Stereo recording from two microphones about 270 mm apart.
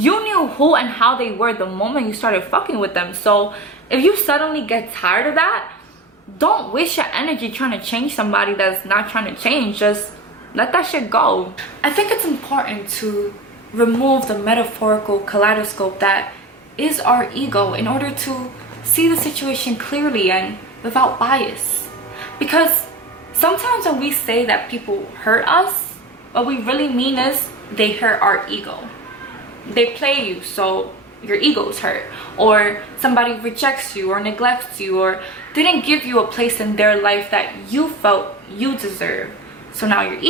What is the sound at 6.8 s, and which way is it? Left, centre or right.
A woman's voice, centre.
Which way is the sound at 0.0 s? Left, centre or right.
Centre.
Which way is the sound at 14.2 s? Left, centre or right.
Centre.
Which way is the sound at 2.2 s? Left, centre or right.
Centre.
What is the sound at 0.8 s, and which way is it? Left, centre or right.
A woman's voice, centre.